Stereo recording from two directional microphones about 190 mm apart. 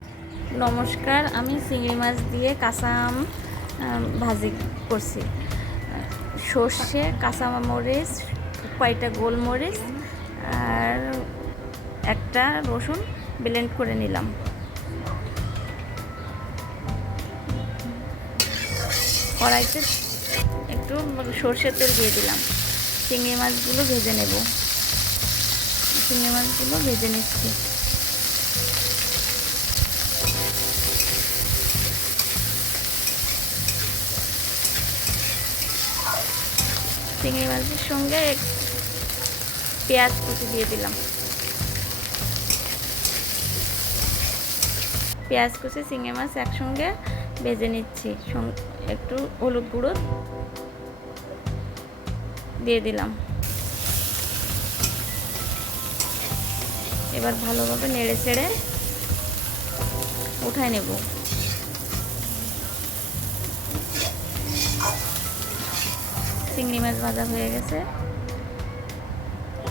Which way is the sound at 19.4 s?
15° left (ahead or behind).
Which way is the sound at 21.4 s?
10° left (ahead or behind).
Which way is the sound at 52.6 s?
5° left (ahead or behind).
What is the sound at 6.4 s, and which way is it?
A woman's voice, 15° left (ahead or behind).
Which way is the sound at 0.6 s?
15° left (ahead or behind).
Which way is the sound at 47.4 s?
5° left (ahead or behind).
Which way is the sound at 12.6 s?
Centre (ahead or behind).